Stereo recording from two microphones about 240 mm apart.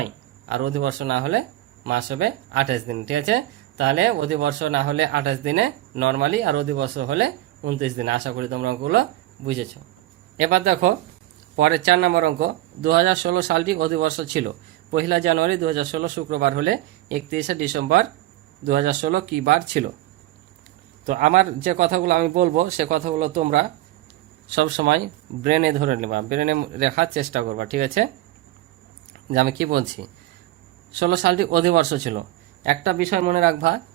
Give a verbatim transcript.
আর অধিবর্ষ না হলে মাস হবে আঠাশ দিন। ঠিক আছে, তাহলে অধিবর্ষ না হলে আঠাশ দিনে নর্মালি, আর অধিবর্ষ হলে উনত্রিশ দিনে। আশা করি তোমরা অঙ্কগুলো বুঝেছ। এবার দেখো পরের চার নম্বর অঙ্ক। দু হাজার ষোলো সালটি অধিবর্ষ ছিল পহিলা জানুয়ারি দু হাজার ষোলো শুক্রবার হলে একত্রিশে ডিসেম্বর দু হাজার ষোলো কী বার ছিল? তো আমার যে কথাগুলো আমি বলবো সে কথাগুলো তোমরা সব সময় ব্রেনে ধরে নেবা, ব্রেনে রেখার চেষ্টা করবা। ঠিক আছে, যে আমি কি বলছি। ষোলো সালটি অধিবর্ষ ছিল। একটা বিষয় মনে রাখবা,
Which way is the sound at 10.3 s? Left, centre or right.
Right.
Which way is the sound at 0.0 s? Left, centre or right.
Right.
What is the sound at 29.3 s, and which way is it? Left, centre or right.
Speech, right.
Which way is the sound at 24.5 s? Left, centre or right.
Right.